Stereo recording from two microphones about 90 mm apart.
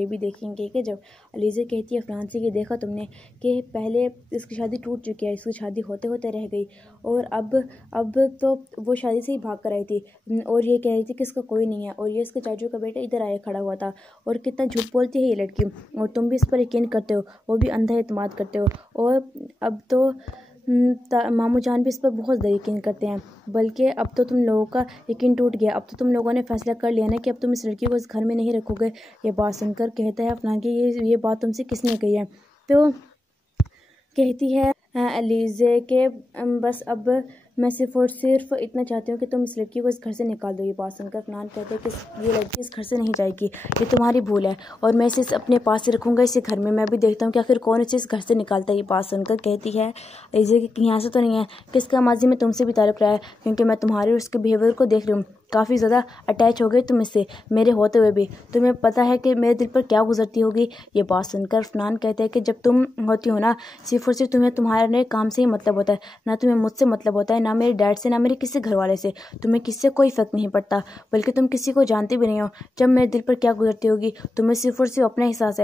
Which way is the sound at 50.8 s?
90° left.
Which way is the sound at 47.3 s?
60° left (ahead or behind).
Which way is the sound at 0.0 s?
10° left (ahead or behind).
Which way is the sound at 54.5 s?
35° left (ahead or behind).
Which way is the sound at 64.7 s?
50° left (ahead or behind).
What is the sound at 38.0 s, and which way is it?
Speech, 15° left (ahead or behind).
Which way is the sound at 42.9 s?
55° left (ahead or behind).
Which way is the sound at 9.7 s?
25° left (ahead or behind).